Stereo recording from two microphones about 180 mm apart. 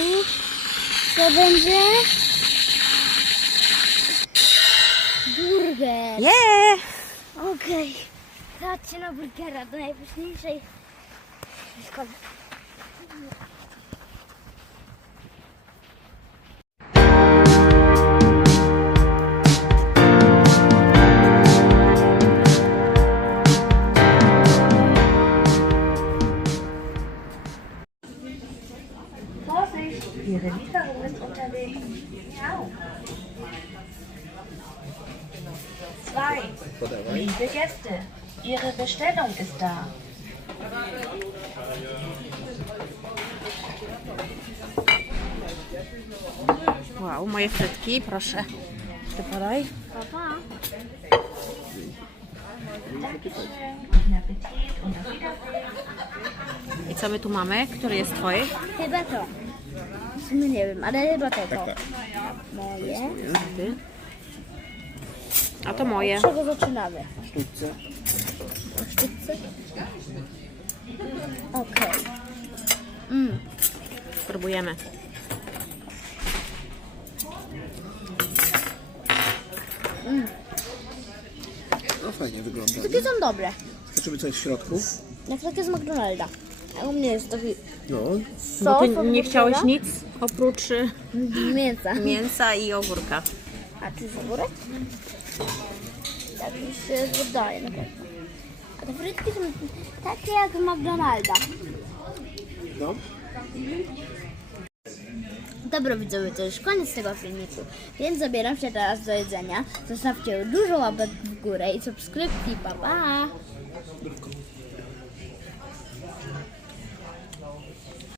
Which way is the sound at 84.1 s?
20° left (ahead or behind).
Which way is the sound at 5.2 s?
40° left (ahead or behind).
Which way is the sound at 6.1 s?
20° left (ahead or behind).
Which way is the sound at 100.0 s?
5° left (ahead or behind).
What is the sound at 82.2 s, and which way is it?
Speech, 30° left (ahead or behind).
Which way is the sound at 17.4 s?
Centre (ahead or behind).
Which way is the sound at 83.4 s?
15° right (ahead or behind).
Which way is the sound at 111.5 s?
30° left (ahead or behind).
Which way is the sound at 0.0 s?
40° left (ahead or behind).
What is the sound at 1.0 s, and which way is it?
Speech, 35° left (ahead or behind).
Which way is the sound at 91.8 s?
5° right (ahead or behind).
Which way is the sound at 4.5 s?
85° left.